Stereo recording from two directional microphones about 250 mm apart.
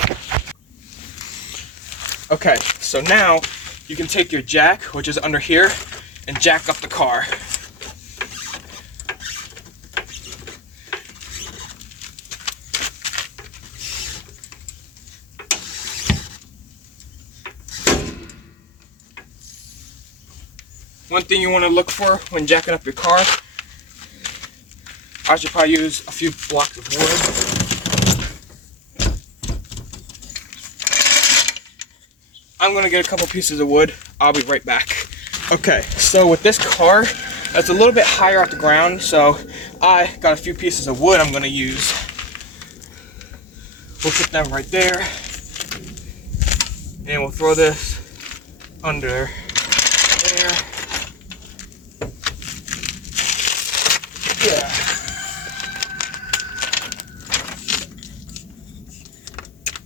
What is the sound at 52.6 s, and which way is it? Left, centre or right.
Crumpling, left.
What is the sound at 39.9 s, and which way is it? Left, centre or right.
Speech, left.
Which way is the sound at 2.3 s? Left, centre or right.
Left.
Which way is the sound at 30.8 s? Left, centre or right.
Centre.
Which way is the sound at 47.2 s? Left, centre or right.
Centre.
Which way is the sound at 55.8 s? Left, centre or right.
Left.